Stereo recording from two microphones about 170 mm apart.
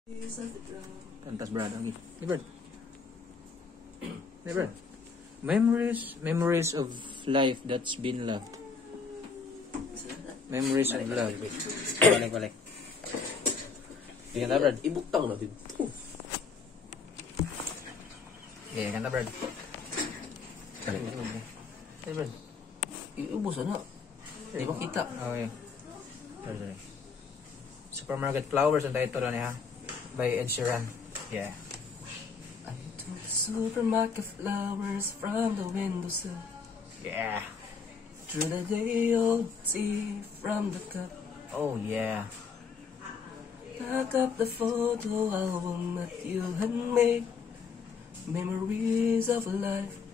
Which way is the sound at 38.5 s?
10° right (ahead or behind).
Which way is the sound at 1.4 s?
25° right (ahead or behind).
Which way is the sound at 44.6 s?
10° right (ahead or behind).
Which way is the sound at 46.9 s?
10° right (ahead or behind).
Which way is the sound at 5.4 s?
10° right (ahead or behind).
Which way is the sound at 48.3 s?
10° right (ahead or behind).